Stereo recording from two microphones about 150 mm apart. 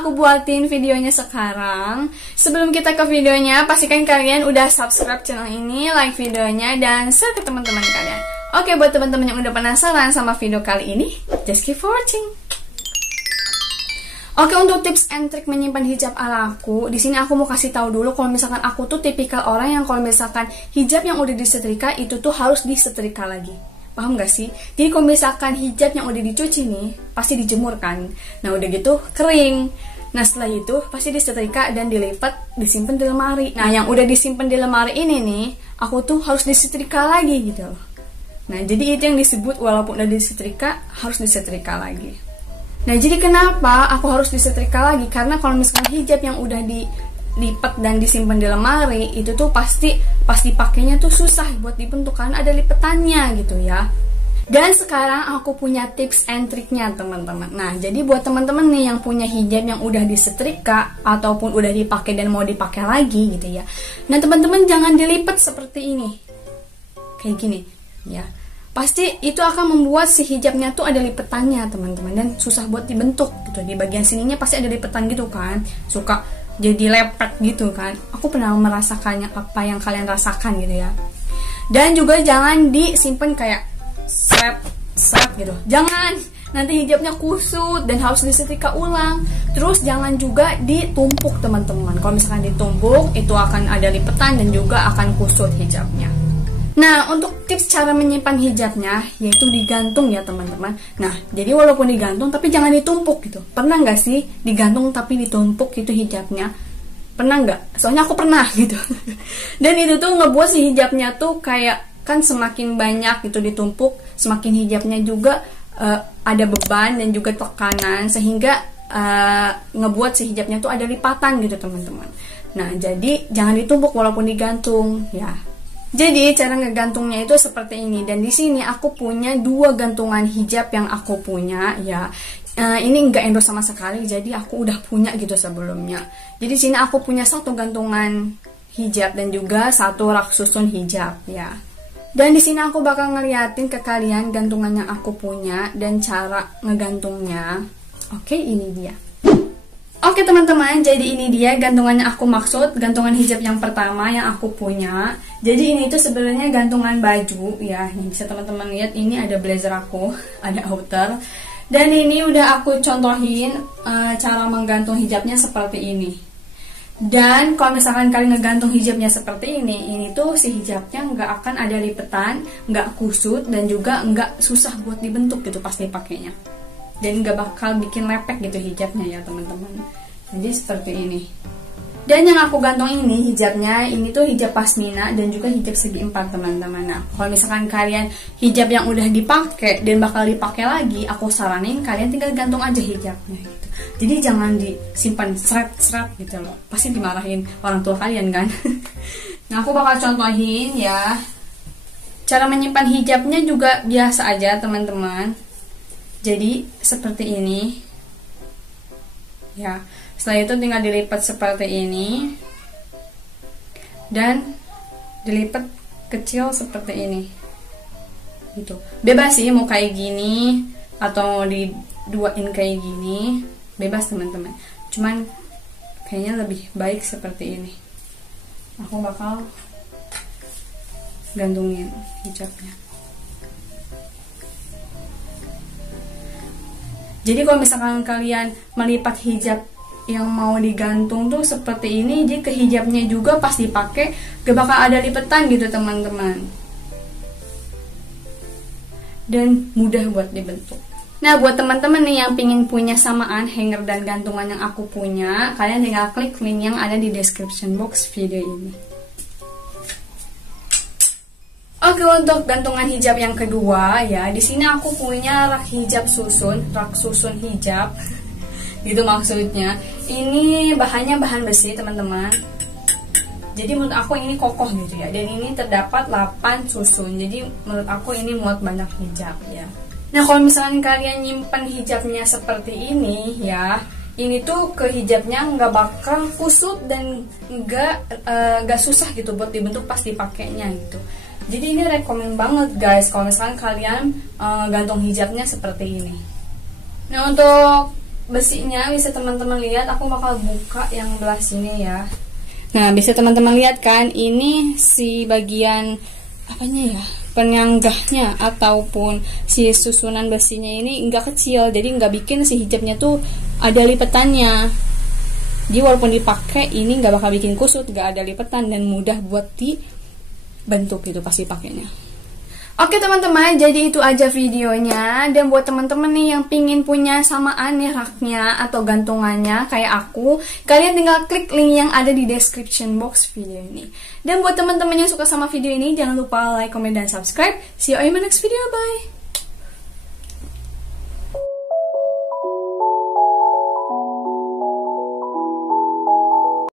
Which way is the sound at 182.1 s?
10° right (ahead or behind).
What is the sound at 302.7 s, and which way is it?
A woman's voice, 50° right (ahead or behind).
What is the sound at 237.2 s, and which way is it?
Speech, centre (ahead or behind).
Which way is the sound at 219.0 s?
Centre (ahead or behind).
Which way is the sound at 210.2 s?
Centre (ahead or behind).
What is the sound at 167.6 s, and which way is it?
A woman's voice, 10° right (ahead or behind).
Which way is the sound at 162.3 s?
30° right (ahead or behind).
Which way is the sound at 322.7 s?
10° left (ahead or behind).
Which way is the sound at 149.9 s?
Centre (ahead or behind).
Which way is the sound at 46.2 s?
5° left (ahead or behind).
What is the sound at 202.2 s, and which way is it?
A woman's voice, centre (ahead or behind).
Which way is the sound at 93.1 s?
5° left (ahead or behind).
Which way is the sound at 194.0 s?
15° right (ahead or behind).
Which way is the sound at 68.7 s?
Centre (ahead or behind).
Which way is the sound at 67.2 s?
Centre (ahead or behind).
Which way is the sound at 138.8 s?
5° left (ahead or behind).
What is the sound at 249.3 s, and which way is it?
Speech, 5° right (ahead or behind).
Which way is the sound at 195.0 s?
Centre (ahead or behind).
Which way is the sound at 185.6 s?
15° right (ahead or behind).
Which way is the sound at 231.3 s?
5° right (ahead or behind).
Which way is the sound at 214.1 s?
Centre (ahead or behind).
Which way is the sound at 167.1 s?
25° right (ahead or behind).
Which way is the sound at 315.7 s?
40° right (ahead or behind).